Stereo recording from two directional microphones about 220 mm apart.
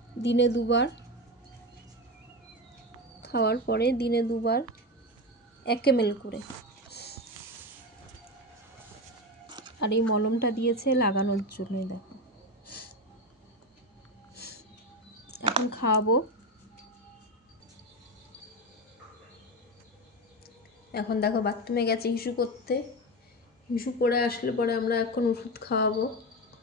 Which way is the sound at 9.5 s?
20° right (ahead or behind).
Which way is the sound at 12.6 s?
90° left.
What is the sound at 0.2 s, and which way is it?
Speech, 55° left (ahead or behind).